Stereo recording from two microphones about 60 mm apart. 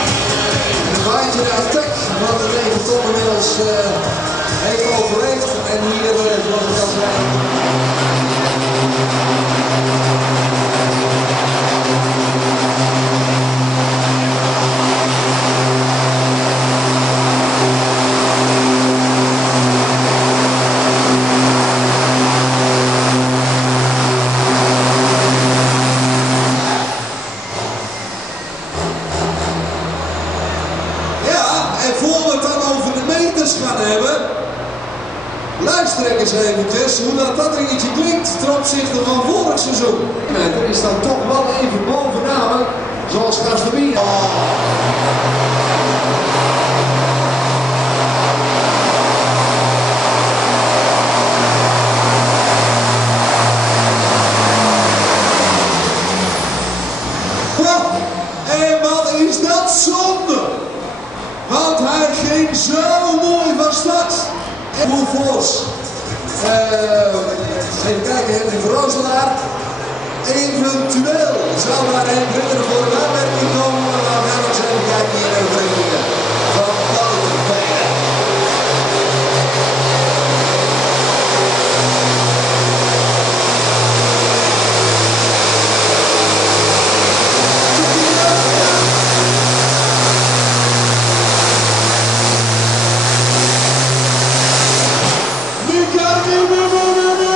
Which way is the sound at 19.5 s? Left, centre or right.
Centre.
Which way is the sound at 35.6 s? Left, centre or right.
Right.